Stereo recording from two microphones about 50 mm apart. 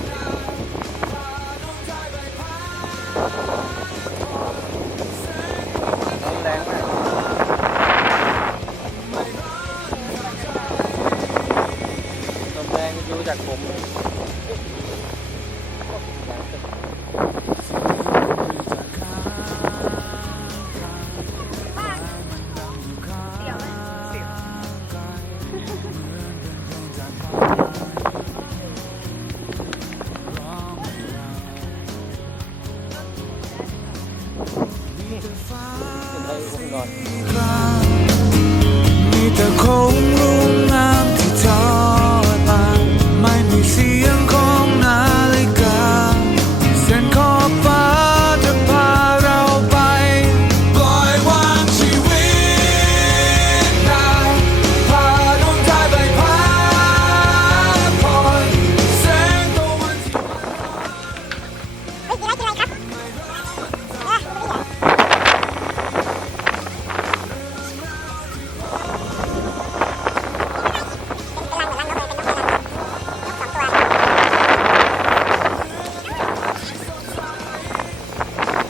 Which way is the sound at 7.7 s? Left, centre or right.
Right.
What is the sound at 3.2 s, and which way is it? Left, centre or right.
Music, right.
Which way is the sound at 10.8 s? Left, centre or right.
Left.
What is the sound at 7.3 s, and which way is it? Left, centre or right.
Wind noise, right.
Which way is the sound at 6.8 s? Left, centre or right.
Right.